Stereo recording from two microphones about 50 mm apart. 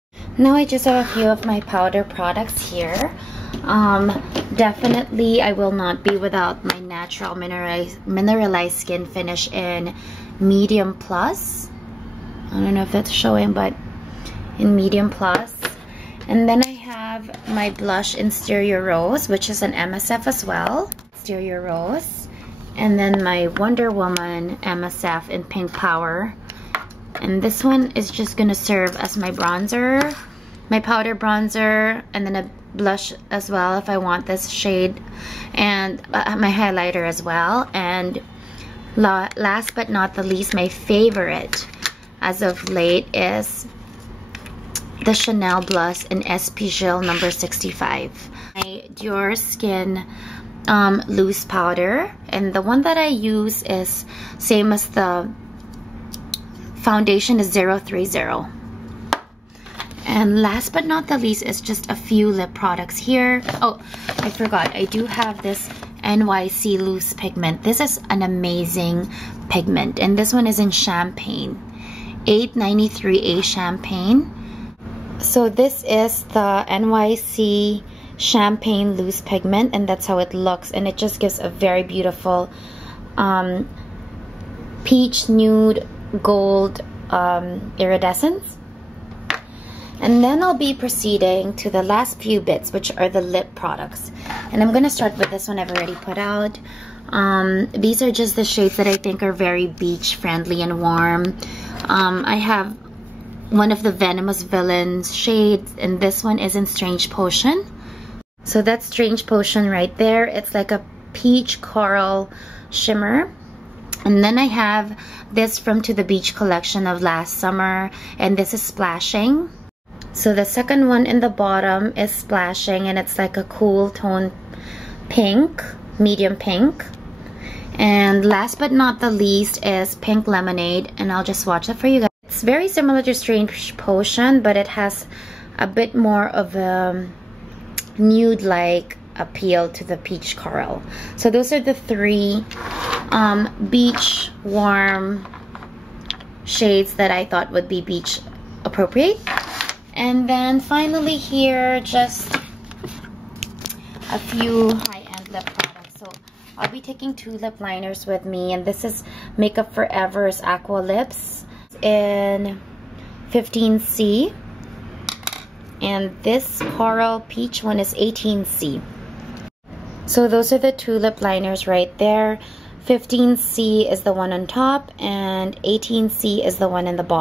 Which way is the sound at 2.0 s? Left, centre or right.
Centre.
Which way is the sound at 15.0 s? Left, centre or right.
Centre.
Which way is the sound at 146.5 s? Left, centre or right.
Centre.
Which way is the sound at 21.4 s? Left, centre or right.
Right.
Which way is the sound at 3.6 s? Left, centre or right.
Left.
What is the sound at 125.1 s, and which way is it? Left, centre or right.
A woman's voice, right.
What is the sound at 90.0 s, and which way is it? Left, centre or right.
Speech, centre.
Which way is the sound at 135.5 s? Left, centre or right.
Right.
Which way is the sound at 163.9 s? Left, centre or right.
Centre.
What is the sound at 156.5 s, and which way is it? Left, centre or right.
Speech, centre.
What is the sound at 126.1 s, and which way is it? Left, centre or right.
Speech, centre.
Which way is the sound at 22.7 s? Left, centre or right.
Right.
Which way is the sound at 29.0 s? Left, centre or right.
Centre.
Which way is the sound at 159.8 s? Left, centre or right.
Centre.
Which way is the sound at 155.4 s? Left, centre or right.
Centre.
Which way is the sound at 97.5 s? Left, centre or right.
Centre.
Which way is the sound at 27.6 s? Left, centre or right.
Centre.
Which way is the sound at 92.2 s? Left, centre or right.
Centre.